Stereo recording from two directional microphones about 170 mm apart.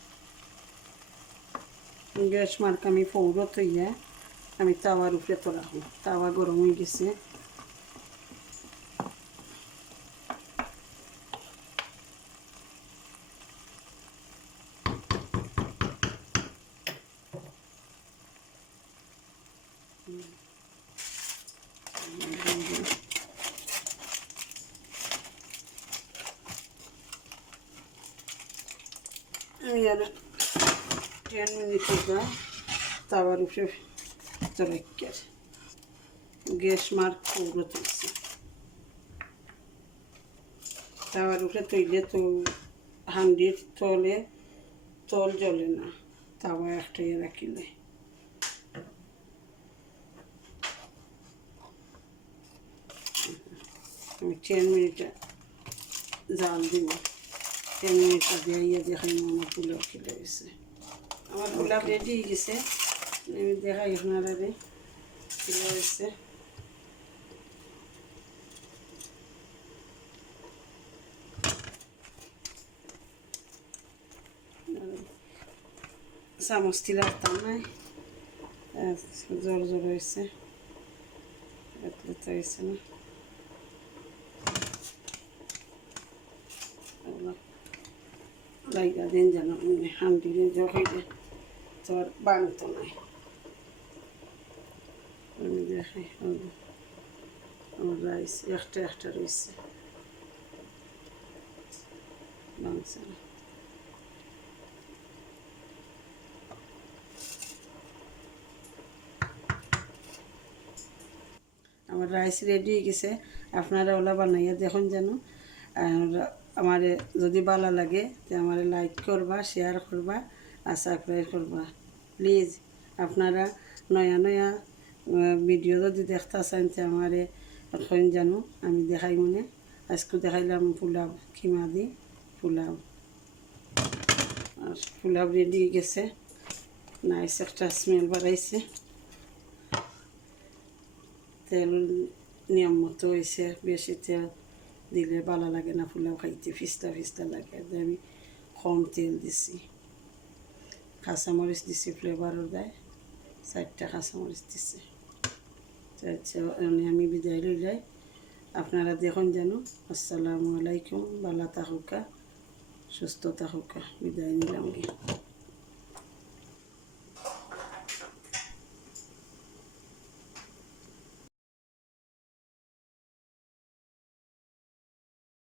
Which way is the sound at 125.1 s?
80° right.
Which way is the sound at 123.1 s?
90° right.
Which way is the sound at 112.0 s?
90° right.